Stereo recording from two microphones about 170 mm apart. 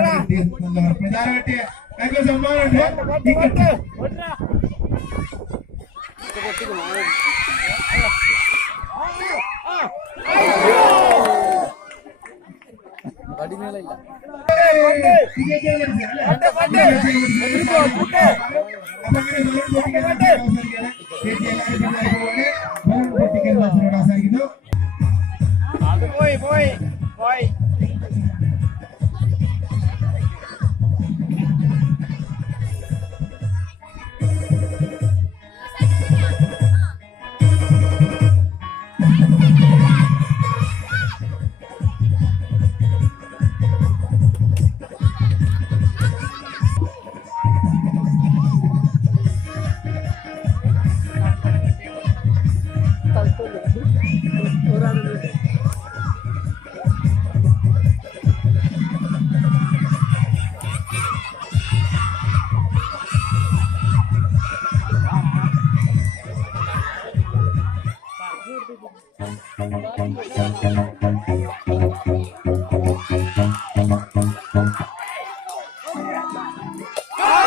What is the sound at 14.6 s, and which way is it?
Speech, 55° right (ahead or behind).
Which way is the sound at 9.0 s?
65° right (ahead or behind).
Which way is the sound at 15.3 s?
60° left (ahead or behind).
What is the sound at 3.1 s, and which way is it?
Speech, 60° right (ahead or behind).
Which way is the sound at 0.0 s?
60° right (ahead or behind).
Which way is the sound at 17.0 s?
60° left (ahead or behind).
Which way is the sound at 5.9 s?
60° left (ahead or behind).